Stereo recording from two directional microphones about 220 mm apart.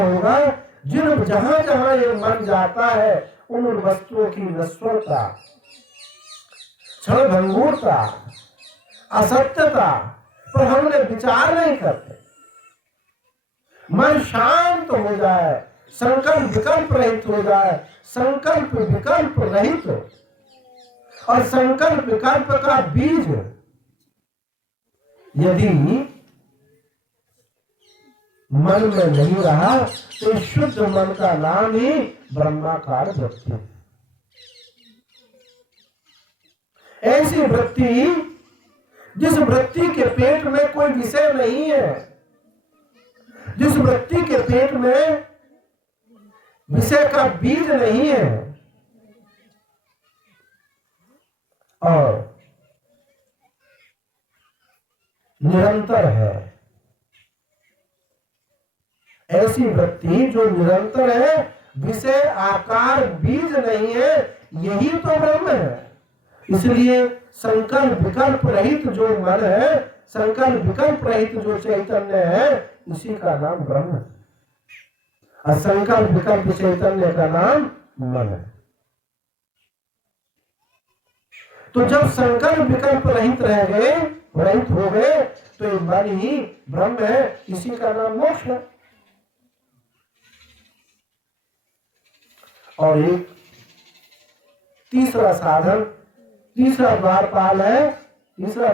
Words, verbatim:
होगा। जिन जहां जहां ये मन जाता है उन वस्तुओं की नश्वरता, क्षणभंगुरता, असत्यता पर हमने विचार नहीं करते। मन शांत हो जाए, संकल्प विकल्प रहित हो जाए, संकल्प विकल्प रहित हो, और संकल्प विकल्प का बीज यदि मन में नहीं रहा तो शुद्ध मन का नाम ही ब्रह्माकार वृत्ति। ऐसी वृत्ति जिस वृत्ति के पेट में कोई विषय नहीं है, जिस वृत्ति के पेट में विषय का बीज नहीं है, और निरंतर है, ऐसी वृत्ति जो निरंतर है, विषय आकार बीज नहीं है, यही तो ब्रह्म है। इसलिए संकल्प विकल्प रहित जो मन है, संकल्प विकल्प रहित जो चैतन्य है, इसी का नाम ब्रह्म है। असंकल्प विकल्प चैतन्य का नाम मन है। तो जब संकल्प विकल्प रहित रह गए, रहित हो गए, तो ये मन ही ब्रह्म है, इसी का नाम मोक्ष है। और एक तीसरा साधन, तीसरा द्वारपाल है, तीसरा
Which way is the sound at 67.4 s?
5° left (ahead or behind).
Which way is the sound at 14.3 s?
5° left (ahead or behind).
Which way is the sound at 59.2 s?
5° left (ahead or behind).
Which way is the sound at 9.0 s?
5° left (ahead or behind).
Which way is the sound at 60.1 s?
5° left (ahead or behind).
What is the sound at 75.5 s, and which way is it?
Speech, 5° left (ahead or behind).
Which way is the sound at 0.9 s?
5° left (ahead or behind).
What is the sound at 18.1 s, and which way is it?
Speech, 5° left (ahead or behind).